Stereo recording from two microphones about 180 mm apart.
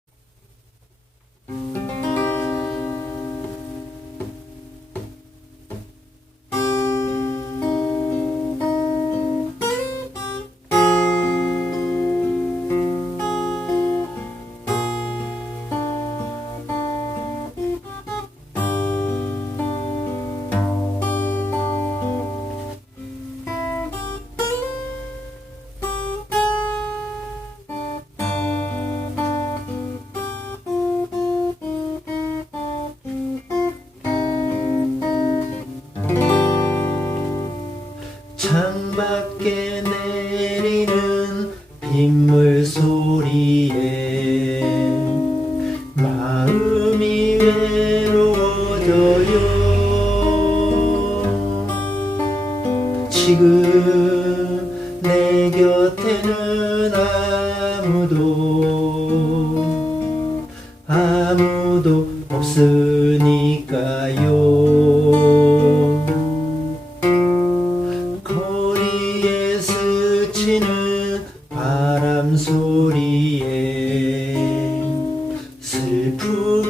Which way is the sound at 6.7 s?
15° left (ahead or behind).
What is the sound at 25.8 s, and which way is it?
Guitar, 10° left (ahead or behind).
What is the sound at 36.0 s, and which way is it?
Music, 10° left (ahead or behind).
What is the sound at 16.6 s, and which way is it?
Music, 10° left (ahead or behind).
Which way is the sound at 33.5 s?
15° left (ahead or behind).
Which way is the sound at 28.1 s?
10° left (ahead or behind).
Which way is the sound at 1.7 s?
10° left (ahead or behind).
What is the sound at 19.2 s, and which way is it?
Music, 10° left (ahead or behind).